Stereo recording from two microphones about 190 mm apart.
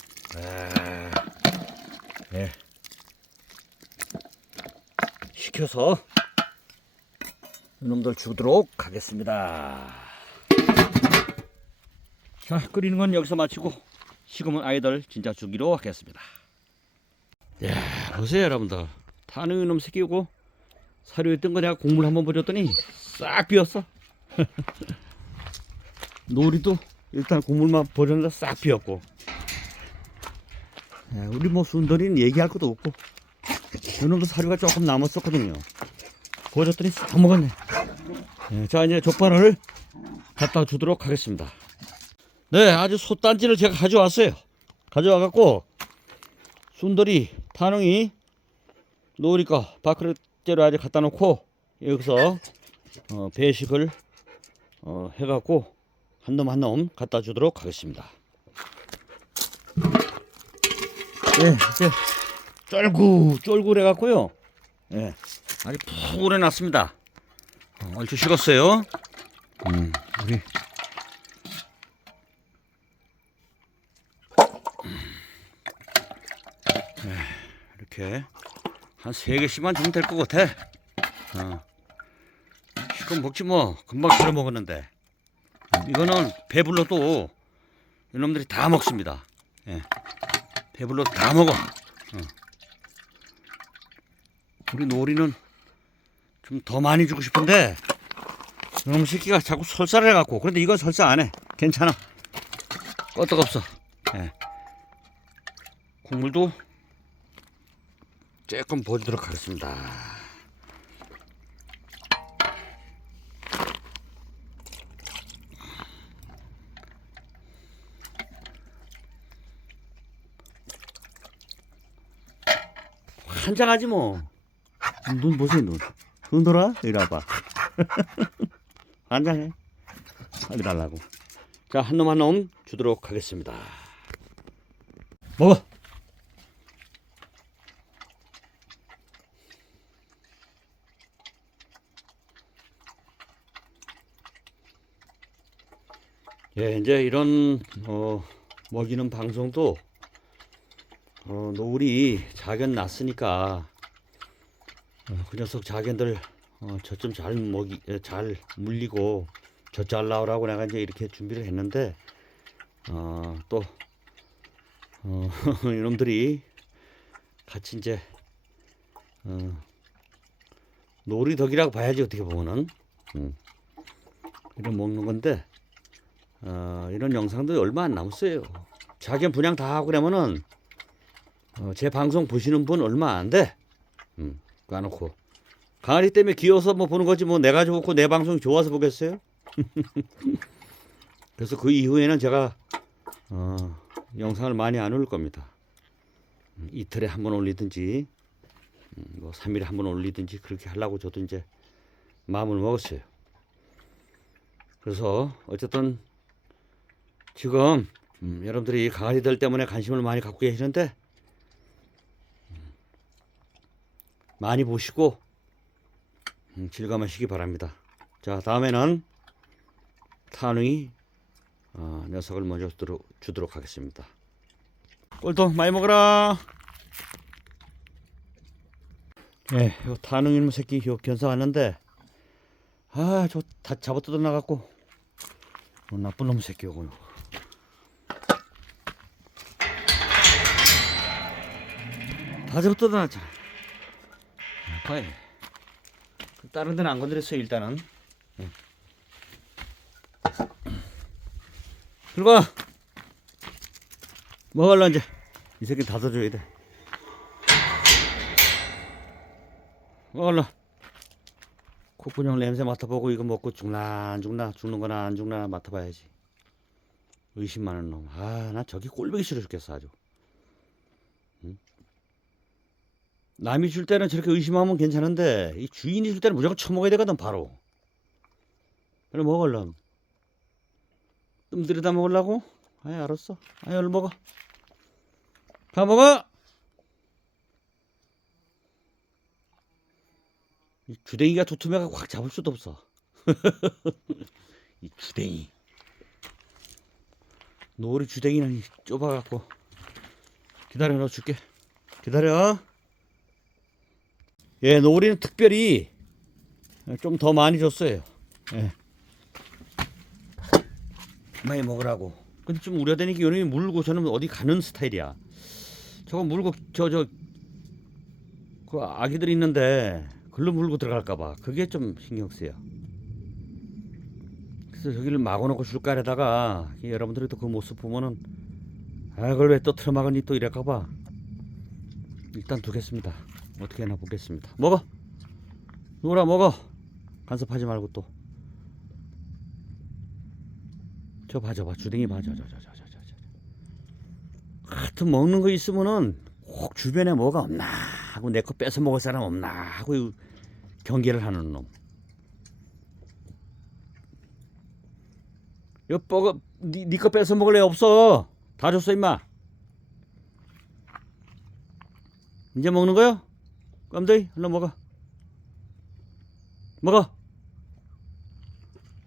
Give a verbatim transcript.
아, 네. 시켜서 이놈들 주도록 하겠습니다. 자, 끓이는 건 여기서 마치고 식으면 아이들 진짜 주기로 하겠습니다. 야, 보세요 여러분들. 타는 이놈 새끼고 사료에 뜬 거 내가 곡물 한번 버렸더니 싹 비었어. 놀이도 일단 곡물만 버렸는데 싹 비었고. 야, 우리 뭐 순돌이는 얘기할 것도 없고 이놈도 사료가 조금 남았었거든요. 버렸더니 싹 먹었네. 야, 자, 이제 족발을 갖다 주도록 하겠습니다. 네, 아주 솥단지를 제가 가져왔어요. 가져와갖고 순돌이 타능이 놓으리 거 밥그릇째로 아주 갖다 놓고 여기서 어, 배식을 어, 해갖고 한 놈 한 놈 갖다 주도록 하겠습니다. 네, 이제 쫄구 쫄구 해갖고요. 네, 아주 푹 해놨습니다. 어, 얼추 식었어요. 음, 우리 네, 이렇게 한 세 개씩만 주면 될 것 같아. 어. 시큼 먹지 뭐. 금방 끓여 먹었는데. 이거는 배불러도 이놈들이 다 먹습니다. 예. 배불러도 다 먹어. 어. 우리 노리는 좀 더 많이 주고 싶은데 이놈 새끼가 자꾸 설사를 해갖고. 그런데 이건 설사 안 해. 괜찮아. 끄떡없어. 예. 국물도 조금 보여주도록 하겠습니다. 한장하지 뭐. 눈 보세요, 눈. 눈 돌아? 이리 와봐. 한장해. 어디 달라고. 자, 한 놈 한 놈 주도록 하겠습니다. 먹어. 예, 이제 이런 어, 먹이는 방송도 어, 노을이 자견 났으니까 어, 그 녀석 자견들 어, 젖 좀 잘 먹이 잘 물리고 젖 잘 나오라고 내가 이제 이렇게 준비를 했는데 어, 또 어, 이놈들이 같이 이제 어, 노을이 덕이라고 봐야지 어떻게 보면은 음, 이런 먹는 건데. 어, 이런 영상도 얼마 안 남았어요. 자견 분양 다 하고 그러면은 어, 제 방송 보시는 분 얼마 안 돼. 음, 까놓고 강아지 때문에 귀여워서 뭐 보는 거지 뭐 내가 좋고 내 방송이 좋아서 보겠어요? 그래서 그 이후에는 제가 어, 영상을 많이 안 올릴 겁니다. 이틀에 한 번 올리든지 뭐 삼 일에 한 번 올리든지 그렇게 하려고 저도 이제 마음을 먹었어요. 그래서 어쨌든 지금 음, 여러분들이 강아지들 때문에 관심을 많이 갖고 계시는데 음, 많이 보시고 음, 즐감하시기 바랍니다. 자, 다음에는 타누이 어, 녀석을 먼저 주도록, 주도록 하겠습니다. 꼴도 많이 먹어라. 예, 요 타누이 이놈 새끼 요 견사 왔는데 아, 저 다 잡아 뜯어 나갔고 나쁜 놈 새끼 요거. 다 잡아 뜯어 놨잖아. 거의 다른 데는 안 건드렸어요. 일단은 응. 들어가. 뭐 할라 이제. 이 새끼 닫아줘야 돼. 뭐 할라. 콧구녕 냄새 맡아보고 이거 먹고 죽나 안 죽나 죽는 거나 안 죽나 맡아봐야지. 의심 많은 놈. 아, 나 저기 꼴보기 싫어 죽겠어 아주. 응? 남이 줄 때는 저렇게 의심하면 괜찮은데 이 주인이 줄 때는 무조건 처먹어야 되거든 바로. 그래 먹을래. 뜸 들여다 먹으려고? 아이 알았어. 아이 얼른 먹어. 가 먹어. 이 주댕이가 두툼해가 확 잡을 수도 없어. 이 주댕이. 노리 주댕이는 좁아갖고. 기다려 너 줄게. 기다려. 예, 노리는 특별히 좀 더 많이 줬어요. 예. 많이 먹으라고. 근데 좀 우려되니까 요놈이 물고 저는 어디 가는 스타일이야. 저거 물고 저 저 그 아기들이 있는데 글로 물고 들어갈까봐 그게 좀 신경 쓰여. 그래서 저기를 막아놓고 줄까 하다가 여러분들이 또 그 모습 보면은 아 그걸 왜 또 틀어막으니 또 이럴까봐 일단 두겠습니다. 어떻게 하나 보겠습니다. 먹어. 놀아 먹어. 간섭하지 말고 또. 저 봐, 저 봐, 주댕이 봐, 저, 저, 저, 저, 저, 저, 저. 하여튼 먹는 거 있으면은 꼭 주변에 뭐가 없나 하고 내 거 뺏어 먹을 사람 없나 하고 경계를 하는 놈. 여 뻐가 니 니 거 뺏어 먹을 애 없어. 다 줬어 임마. 이제 먹는 거요? 깜짝이 얼른 먹어. 먹어.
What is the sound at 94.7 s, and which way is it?
Speech, centre (ahead or behind).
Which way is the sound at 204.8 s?
5° right (ahead or behind).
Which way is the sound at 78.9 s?
5° right (ahead or behind).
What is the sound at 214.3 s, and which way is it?
Speech, centre (ahead or behind).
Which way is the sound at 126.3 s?
15° left (ahead or behind).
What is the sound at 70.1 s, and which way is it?
Water, centre (ahead or behind).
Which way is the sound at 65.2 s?
20° right (ahead or behind).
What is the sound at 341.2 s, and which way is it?
A man's voice, 5° left (ahead or behind).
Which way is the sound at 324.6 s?
5° left (ahead or behind).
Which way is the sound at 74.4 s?
5° left (ahead or behind).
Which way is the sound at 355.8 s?
5° left (ahead or behind).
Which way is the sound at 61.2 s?
30° right (ahead or behind).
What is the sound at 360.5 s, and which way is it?
Walk, 15° left (ahead or behind).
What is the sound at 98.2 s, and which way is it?
Crumpling, 20° left (ahead or behind).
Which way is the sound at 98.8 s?
Centre (ahead or behind).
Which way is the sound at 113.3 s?
5° right (ahead or behind).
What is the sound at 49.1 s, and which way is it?
Speech, centre (ahead or behind).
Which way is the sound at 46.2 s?
5° right (ahead or behind).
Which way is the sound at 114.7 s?
10° right (ahead or behind).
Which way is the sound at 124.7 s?
Centre (ahead or behind).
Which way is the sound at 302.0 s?
Centre (ahead or behind).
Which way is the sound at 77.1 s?
Centre (ahead or behind).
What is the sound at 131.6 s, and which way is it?
Speech, 5° left (ahead or behind).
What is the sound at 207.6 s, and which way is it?
Speech, 5° right (ahead or behind).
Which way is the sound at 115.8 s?
5° right (ahead or behind).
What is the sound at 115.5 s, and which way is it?
Biting, 5° right (ahead or behind).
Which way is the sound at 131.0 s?
50° left (ahead or behind).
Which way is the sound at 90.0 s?
Centre (ahead or behind).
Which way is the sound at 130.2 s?
25° left (ahead or behind).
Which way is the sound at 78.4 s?
5° left (ahead or behind).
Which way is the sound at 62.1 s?
30° right (ahead or behind).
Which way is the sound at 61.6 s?
25° right (ahead or behind).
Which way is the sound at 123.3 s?
10° left (ahead or behind).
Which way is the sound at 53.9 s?
55° left (ahead or behind).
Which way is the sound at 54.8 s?
5° left (ahead or behind).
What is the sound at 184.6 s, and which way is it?
A man's voice, centre (ahead or behind).